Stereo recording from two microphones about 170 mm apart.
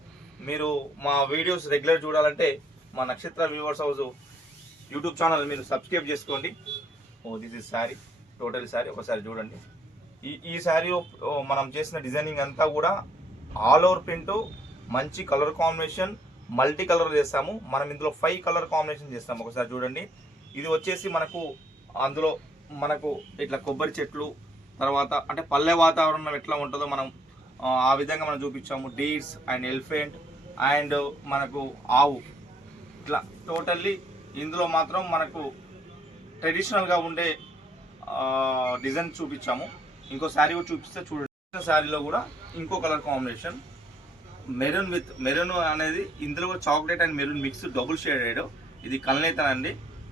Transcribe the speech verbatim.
మీరు మా videos regular చూడాలంటే మా నక్షత్ర వ్యూవర్స్ హౌస్ యూట్యూబ్ ఛానల్ మీరు సబ్స్క్రైబ్ చేసుకోండి. Oh this is sari, total sari ఒకసారి చూడండి. ఈ ఈ శారీ మనం చేసిన డిజైనింగ్ అంతా కూడా ఆల్ ఓవర్ ప్రింట్, మంచి కలర్ కాంబినేషన్, మల్టీ కలర్ చేస్తాము. మనం ఇందులో ఫైవ్ కలర్ కాంబినేషన్ చేస్తాము. ఒకసారి చూడండి. ఇది వచ్చేసి మనకు అందులో మనకు ఇట్లా కొబ్బరి చెట్లు, తర్వాత అంటే పల్లె వాతావరణం ఎట్లా ఉంటుందో మనం ఆ విధంగా మనం చూపించాము. డీర్స్ అండ్ ఎలిఫెంట్ అండ్ మనకు ఆవు, ఇట్లా టోటల్లీ ఇందులో మాత్రం మనకు ట్రెడిషనల్గా ఉండే డిజైన్ చూపించాము. ఇంకో శారీ కూడా చూపిస్తే చూడండి. శారీలో కూడా ఇంకో colour combination maroon with maroon అనేది ఇందులో chocolate and maroon mix double shaded. ఇది కల్నేతన్ అండి.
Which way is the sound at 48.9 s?
20° left (ahead or behind).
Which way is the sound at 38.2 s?
10° left (ahead or behind).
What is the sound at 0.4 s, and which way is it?
A man's voice, 15° left (ahead or behind).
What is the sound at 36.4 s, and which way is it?
Speech, 20° left (ahead or behind).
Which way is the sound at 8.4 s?
15° left (ahead or behind).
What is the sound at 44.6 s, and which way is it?
Speech, 15° left (ahead or behind).